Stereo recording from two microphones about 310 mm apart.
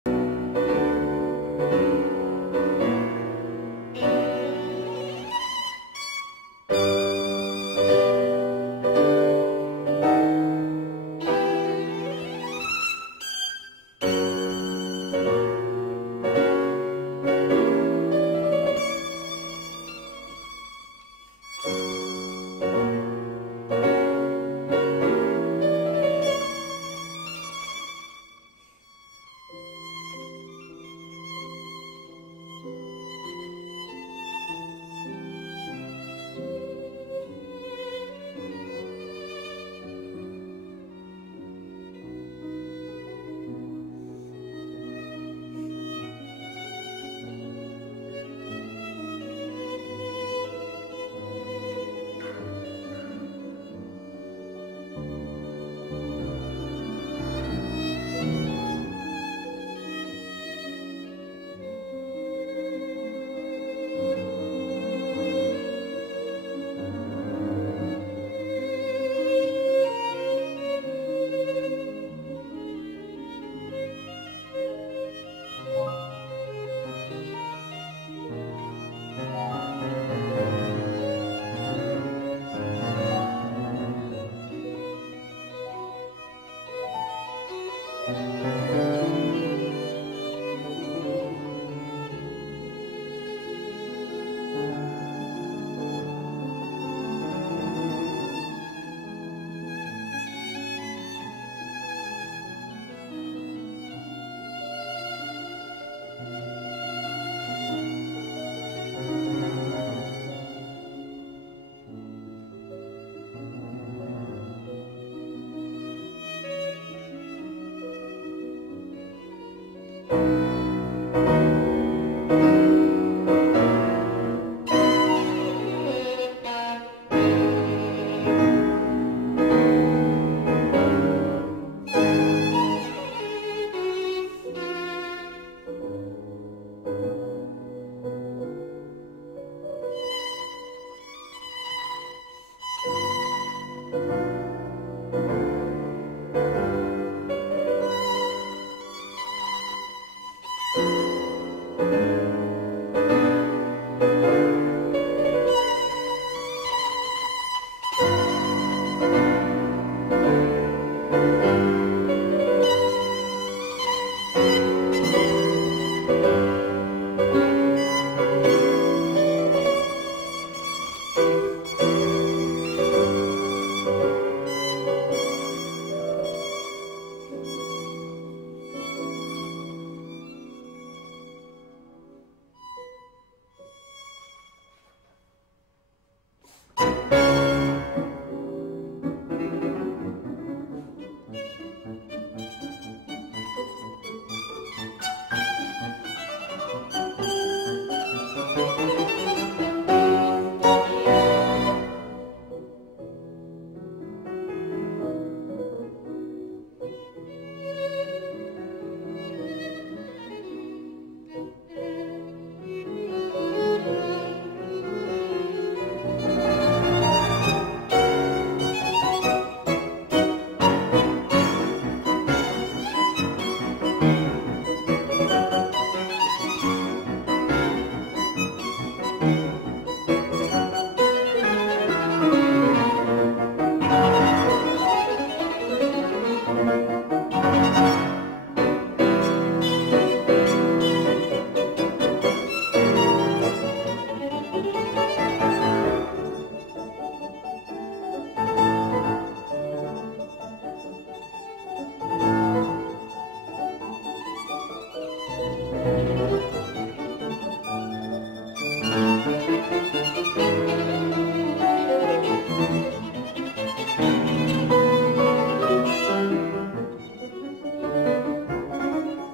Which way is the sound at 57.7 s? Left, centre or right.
Left.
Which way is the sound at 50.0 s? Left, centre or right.
Centre.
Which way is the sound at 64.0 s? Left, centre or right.
Left.